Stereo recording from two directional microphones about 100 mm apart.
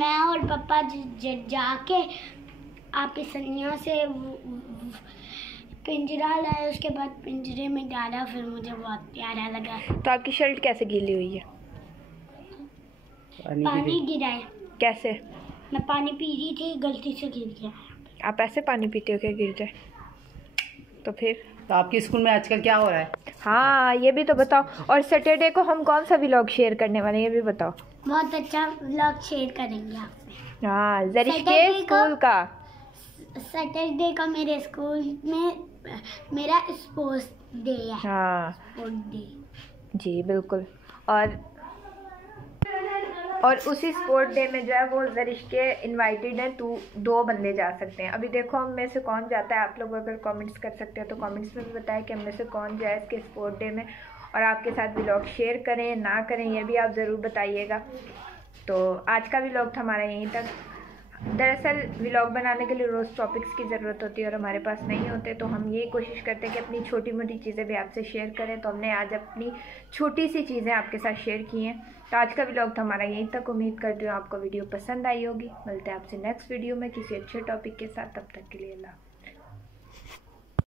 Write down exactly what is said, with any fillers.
मैं और पापा जाके आप पिसनियों से पिंजरा लाए, उसके बाद पिंजरे में डाला, फिर मुझे बहुत प्यारा लगा। तो आपकी शर्ट कैसे गीली हुई है? पानी, पानी गिराया। कैसे? मैं पानी पी रही थी, गलती से गिर गया। आप ऐसे पानी पीते हो क्या गिर जाए? तो फिर तो आपके स्कूल में आजकल क्या हो रहा है? हाँ ये भी तो बताओ। और सैटरडे को हम कौन सा व्लॉग शेयर करने वाले हैं ये भी बताओ। बहुत अच्छा व्लॉग शेयर करेंगे आपसे। हाँ ज़रिश के स्कूल का। सैटरडे का मेरे स्कूल में मेरा स्पोर्ट्स डे है। हाँ स्पोर्ट्स डे जी बिल्कुल। और और उसी स्पोर्ट डे में जो है वो ज़रिश के इनवाइटेड हैं, तो दो बंदे जा सकते हैं। अभी देखो हम में से कौन जाता है। आप लोग अगर कमेंट्स कर सकते हो तो कमेंट्स में भी बताएं कि हम में से कौन जाए इसके स्पोर्ट डे में, और आपके साथ व्लॉग शेयर करें ना करें ये भी आप ज़रूर बताइएगा। तो आज का व्लॉग था हमारा यहीं तक। दरअसल व्लॉग बनाने के लिए रोज़ टॉपिक्स की ज़रूरत होती है और हमारे पास नहीं होते, तो हम ये कोशिश करते हैं कि अपनी छोटी मोटी चीज़ें भी आपसे शेयर करें। तो हमने आज अपनी छोटी सी चीज़ें आपके साथ शेयर की हैं। तो आज का व्लॉग था हमारा यहीं तक। उम्मीद करती हूँ आपको वीडियो पसंद आई होगी। मिलते हैं आपसे नेक्स्ट वीडियो में किसी अच्छे टॉपिक के साथ। तब तक के लिए अल्लाह।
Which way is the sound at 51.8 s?
15° right (ahead or behind).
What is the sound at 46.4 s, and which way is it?
Speech, 20° right (ahead or behind).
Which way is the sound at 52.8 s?
Centre (ahead or behind).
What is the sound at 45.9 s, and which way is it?
A woman's voice, 10° left (ahead or behind).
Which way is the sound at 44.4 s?
15° right (ahead or behind).